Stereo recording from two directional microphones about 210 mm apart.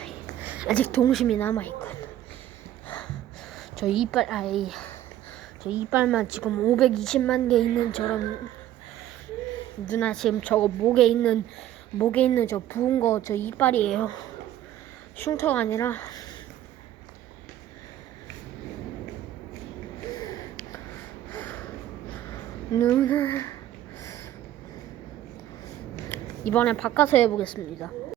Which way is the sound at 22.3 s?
15° left (ahead or behind).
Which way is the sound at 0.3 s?
5° right (ahead or behind).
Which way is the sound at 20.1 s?
20° left (ahead or behind).